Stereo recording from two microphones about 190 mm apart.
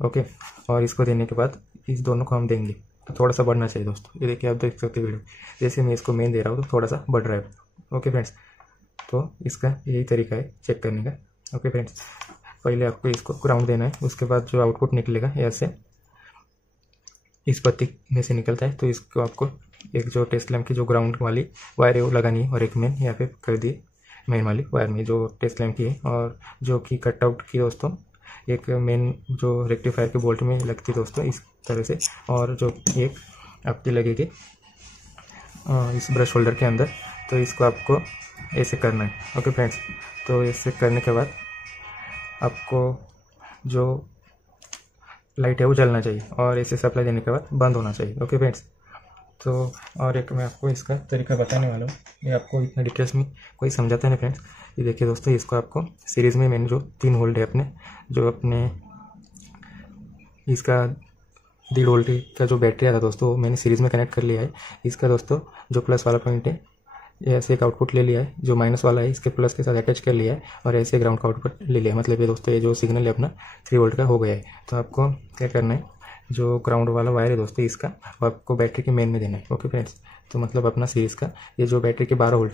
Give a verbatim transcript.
Okay, और इसको देने के बाद इस दोनों को हम देंगे तो थोड़ा सा बढ़ना चाहिए दोस्तों। ये देखिए आप देख सकते हैं वीडियो, जैसे मैं इसको मेन दे रहा हूँ तो थोड़ा सा बढ़ रहा है। ओके फ्रेंड्स, तो इसका यही तरीका है चेक करने का। ओके फ्रेंड्स, पहले आपको इसको ग्राउंड देना है, उसके बाद जो आउटपुट निकलेगा ऐसे इस पत्ती में से निकलता है, तो इसको आपको एक जो टेस्ट लैम्प की जो ग्राउंड वाली वायर है वो लगानी है, और एक मेन यहाँ पे कर दिए मेन वाली वायर में जो टेस्ट लैम्प की है, और जो कि कट आउट की दोस्तों एक मेन जो रेक्टिफायर के बोल्ट में लगती दोस्तों इस तरह से, और जो एक आपकी लगेगी इस ब्रश होल्डर के अंदर, तो इसको आपको ऐसे करना है। ओके फ्रेंड्स, तो ऐसे करने के बाद आपको जो लाइट है वो जलना चाहिए, और ऐसे सप्लाई देने के बाद बंद होना चाहिए। ओके फ्रेंड्स, तो और एक मैं आपको इसका तरीका बताने वाला हूँ, ये आपको इतना डिटेल्स में कोई समझाता नहीं फ्रेंड्स। ये देखिए दोस्तों, इसको आपको सीरीज़ में मैंने जो तीन वोल्ट है अपने जो अपने इसका डेढ़ वोल्ट का जो बैटरी आता दोस्तों वो मैंने सीरीज़ में कनेक्ट कर लिया है। इसका दोस्तों जो प्लस वाला पॉइंट है ऐसे एक आउटपुट ले लिया है, जो माइनस वाला है इसके प्लस के साथ अटैच कर लिया है, और ऐसे ग्राउंड का आउटपुट ले लिया। मतलब ये दोस्तों ये जो सिग्नल है अपना थ्री वोल्ट का हो गया है। तो आपको क्या करना है, जो ग्राउंड वाला वायर है दोस्तों इसका वो आपको बैटरी के मेन में देना है। ओके फ्रेंड्स, तो मतलब अपना सीरीज़ का ये जो बैटरी के बारह वोल्ट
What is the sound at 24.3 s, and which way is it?
Speech, centre (ahead or behind).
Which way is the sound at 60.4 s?
10° left (ahead or behind).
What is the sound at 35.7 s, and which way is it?
Speech, 20° left (ahead or behind).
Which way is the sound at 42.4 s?
10° left (ahead or behind).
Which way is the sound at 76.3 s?
10° left (ahead or behind).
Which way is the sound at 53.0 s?
5° right (ahead or behind).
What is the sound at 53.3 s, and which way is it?
Speech, 15° left (ahead or behind).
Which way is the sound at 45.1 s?
10° left (ahead or behind).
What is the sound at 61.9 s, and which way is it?
Speech, 25° left (ahead or behind).